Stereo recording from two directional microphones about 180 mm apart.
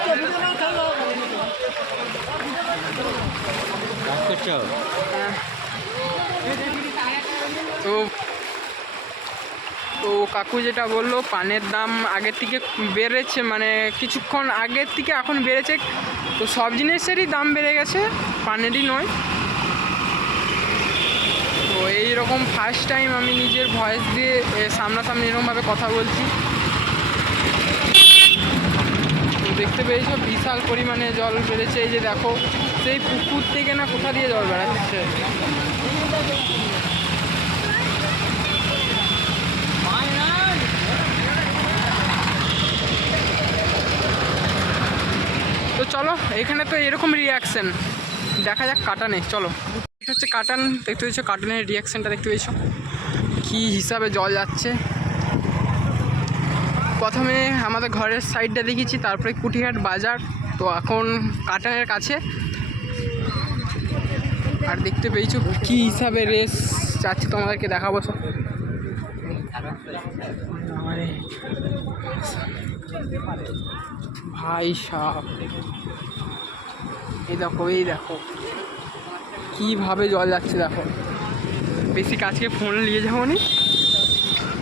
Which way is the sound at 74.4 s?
30° left (ahead or behind).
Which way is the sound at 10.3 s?
10° left (ahead or behind).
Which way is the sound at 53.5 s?
25° left (ahead or behind).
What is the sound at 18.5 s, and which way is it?
Speech, 10° left (ahead or behind).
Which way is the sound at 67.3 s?
5° left (ahead or behind).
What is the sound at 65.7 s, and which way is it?
Speech, 45° left (ahead or behind).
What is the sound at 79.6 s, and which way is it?
A man's voice, 30° left (ahead or behind).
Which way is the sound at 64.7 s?
20° left (ahead or behind).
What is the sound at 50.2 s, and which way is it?
Speech, 5° left (ahead or behind).